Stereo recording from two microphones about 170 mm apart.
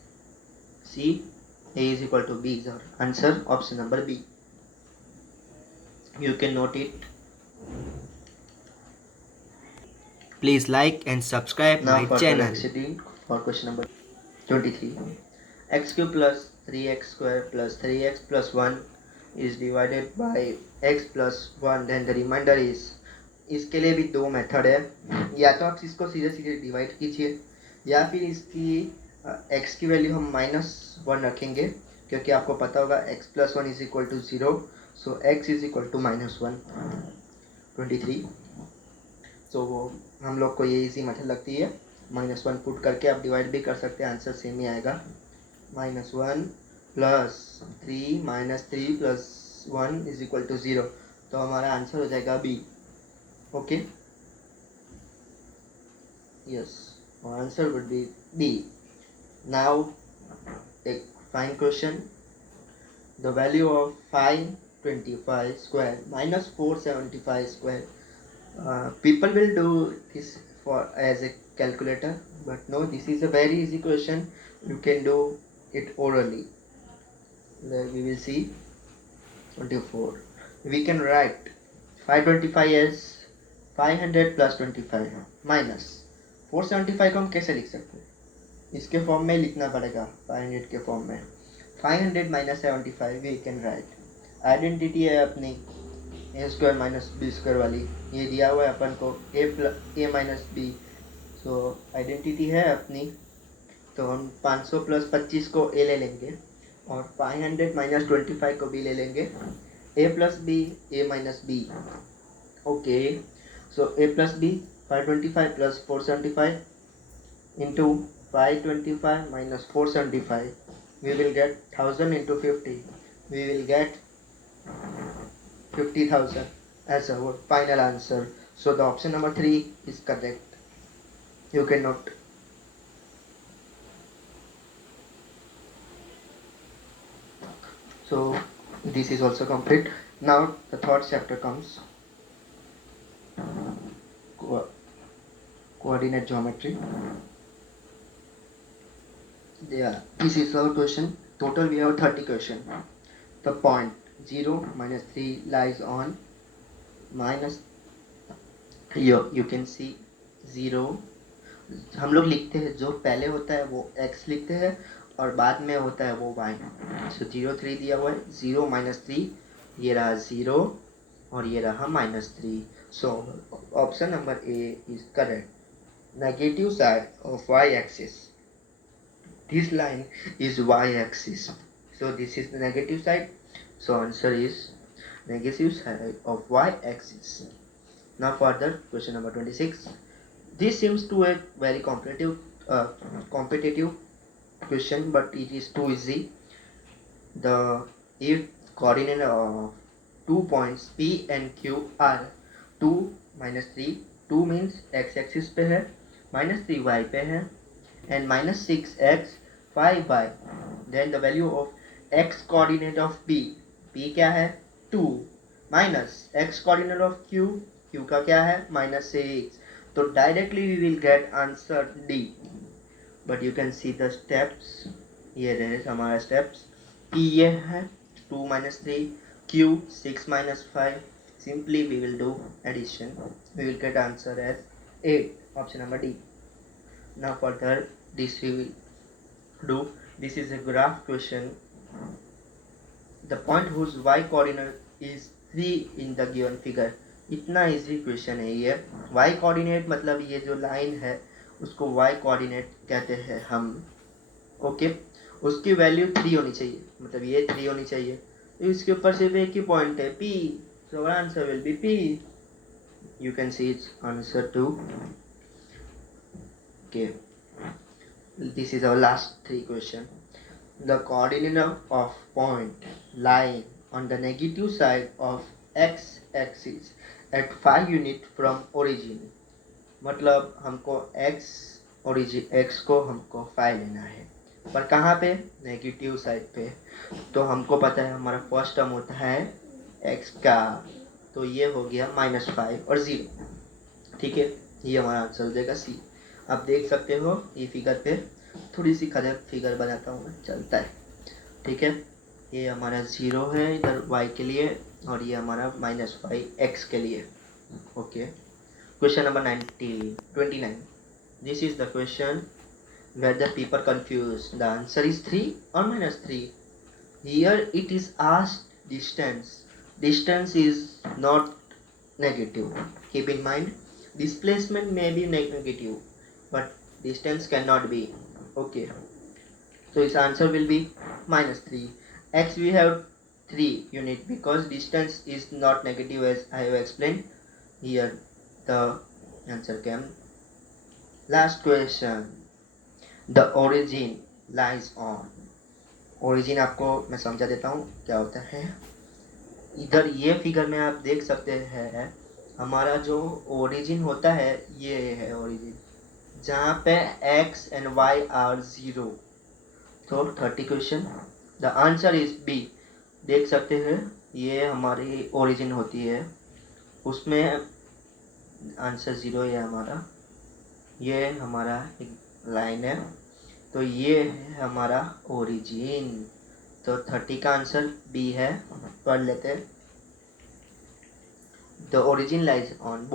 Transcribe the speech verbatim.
C. A is equal to B is our answer. Option number B. You can note it. Please like and subscribe now my channel. Now for question number twenty-three. X cube plus three x square plus three x plus one is divided by x plus one, then the remainder is. इसके लिए भी दो method है, या तो आप इसको सीधे सीधे डिवाइड कीजिए या फिर इसकी x की वैल्यू हम माइनस वन रखेंगे, क्योंकि आपको पता होगा x plus one is equal to zero, so x is equal to minus one twenty three. सो वो हम लोग को ये इजी मेथड लगती है, माइनस वन पुट करके आप डिवाइड भी कर सकते हैं, आंसर सेम ही आएगा। Minus one plus three minus three plus one is equal to zero, तो हमारा आंसर हो जाएगा B. Okay, yes, answer would be B. Now एक fine question, the value of five twenty five square minus four seventy five square. People will do this for as a calculator, but no, this is a very easy question. You can do it orally. Then we will see twenty-four. We can write five twenty-five as five hundred plus twenty-five minus four seventy-five को हम कैसे लिख सकते हैं? इसके form में लिखना पड़ेगा, five hundred के फॉर्म में। five hundred minus seventy-five we can write. Identity है अपनी ए स्क्वायर माइनस बी स्क्वायर वाली, ये दिया हुआ है अपन को ए प्लस ए माइनस बी, सो आइडेंटिटी है अपनी, तो हम पाँच सौ प्लस पच्चीस को ए ले लेंगे और five hundred minus twenty five को बी ले लेंगे, ए plus B A minus B. Okay, so A plus B five twenty five plus four seventy five into five twenty five minus four seventy five, we will get one thousand into fifty, we will get fifty thousand as our final answer. So the option number three is correct. You can note. So this is also complete. Now the third chapter comes, Co- coordinate geometry. Yeah, this is our question. Total we have thirty question. The point zero minus three lies on minus, here you can see zero. हम लोग लिखते हैं जो पहले होता है वो x लिखते हैं और बाद में होता है वो y. So zero three दिया हुआ है, zero minus three, ये रहा zero और ये रहा minus three. So option number A is correct. Negative side of y axis. This line is y axis, so this is the negative side, so answer is negative side of y axis. Now further question number twenty-six. This seems to a very competitive uh, competitive question, but it is too easy. The if coordinate of two points P and Q are two minus three, two means x axis पे है, minus three y पे है, and minus six x five y, then the value of x coordinate of P, P क्या है two, minus x coordinate of Q, Q का क्या है minus six. तो directly we will get answer D. But you can see the steps. ये रहे हमारा steps. P ये है two minus three, Q six minus five. Simply we will do addition. We will get answer as eight. Option number D. Now further this we will do. This is a graph question. The point whose y coordinate is three in the given figure. इतना easy question है ये. Y coordinate मतलब ये जो line है उसको y coordinate कहते हैं हम. Okay okay? उसकी वैल्यू थ्री होनी चाहिए, मतलब ये थ्री होनी चाहिए. तो इसके ऊपर सिर्फ एक ही पॉइंट है P. So our answer will be P. You can see its answer too. Okay. This is our last three question. The coordinate of point lying on the negative side of x-axis at five unit from origin. मतलब हमको x origin x को हमको five लेना है, पर कहाँ पे negative side पे. तो हमको पता है हमारा फर्स्ट टर्म होता है x का, तो ये हो गया माइनस फाइव और ज़ीरो. ठीक है, ये हमारा आंसर हो जाएगा सी. आप देख सकते हो ये फिगर पे थोड़ी सी खराब फिगर बनाता हूँ मैं, चलता है. ठीक है, ये हमारा ज़ीरो है इधर y के लिए और ये हमारा माइनस फाइव एक्स के लिए. Okay, question number nineteen twenty nine. This is the question where the people confused. The answer is three or minus three. Here it is asked distance. Distance is not negative. Keep in mind, displacement may be negative, but distance cannot be. Okay. So its answer will be minus three. X we have three unit because distance is not negative as I have explained. Here the answer came. Last question. The origin lies on. origin आपको मैं समझा देता हूँ क्या होता है. इधर ये फिगर में आप देख सकते हैं हमारा जो origin होता है ये है origin, जहाँ पे x and y are zero. तो thirty question. The answer is B. देख सकते हैं ये हमारी origin होती है, उसमें आंसर ज़ीरो है हमारा. ये हमारा एक लाइन है, तो ये है हमारा ओरिजिन. तो थर्टी का आंसर बी है. पढ़ लेते हैं. The origin lies on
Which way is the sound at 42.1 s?
45° left (ahead or behind).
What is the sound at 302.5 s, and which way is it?
Speech, 45° left (ahead or behind).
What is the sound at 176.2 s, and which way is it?
Speech, 50° left (ahead or behind).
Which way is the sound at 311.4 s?
50° left (ahead or behind).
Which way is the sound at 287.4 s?
45° left (ahead or behind).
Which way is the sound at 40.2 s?
50° left (ahead or behind).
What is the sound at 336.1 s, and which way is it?
Speech, 45° left (ahead or behind).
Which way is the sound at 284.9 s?
45° left (ahead or behind).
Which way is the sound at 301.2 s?
45° left (ahead or behind).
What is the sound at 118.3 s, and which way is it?
Speech, 50° left (ahead or behind).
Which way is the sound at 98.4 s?
45° left (ahead or behind).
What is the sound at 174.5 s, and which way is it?
Speech, 50° left (ahead or behind).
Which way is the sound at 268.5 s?
45° left (ahead or behind).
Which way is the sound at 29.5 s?
45° left (ahead or behind).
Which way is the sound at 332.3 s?
45° left (ahead or behind).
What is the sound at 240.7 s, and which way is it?
A man's voice, 45° left (ahead or behind).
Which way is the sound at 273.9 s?
50° left (ahead or behind).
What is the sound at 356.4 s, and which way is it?
Speech, 45° left (ahead or behind).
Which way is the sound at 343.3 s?
45° left (ahead or behind).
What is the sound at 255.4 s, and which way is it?
A man's voice, 45° left (ahead or behind).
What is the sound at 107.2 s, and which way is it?
Speech, 50° left (ahead or behind).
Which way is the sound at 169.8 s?
50° left (ahead or behind).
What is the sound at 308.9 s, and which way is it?
Speech, 50° left (ahead or behind).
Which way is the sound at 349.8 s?
45° left (ahead or behind).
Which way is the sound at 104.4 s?
50° left (ahead or behind).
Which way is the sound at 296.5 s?
50° left (ahead or behind).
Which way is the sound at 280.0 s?
45° left (ahead or behind).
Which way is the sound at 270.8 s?
45° left (ahead or behind).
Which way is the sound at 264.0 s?
45° left (ahead or behind).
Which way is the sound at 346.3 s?
45° left (ahead or behind).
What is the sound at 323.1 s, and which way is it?
Speech, 45° left (ahead or behind).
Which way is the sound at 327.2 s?
45° left (ahead or behind).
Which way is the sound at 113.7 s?
50° left (ahead or behind).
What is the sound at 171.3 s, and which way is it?
Speech, 50° left (ahead or behind).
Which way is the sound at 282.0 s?
50° left (ahead or behind).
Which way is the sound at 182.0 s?
50° left (ahead or behind).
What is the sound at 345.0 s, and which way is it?
Speech, 45° left (ahead or behind).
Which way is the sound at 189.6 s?
50° left (ahead or behind).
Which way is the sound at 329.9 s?
50° left (ahead or behind).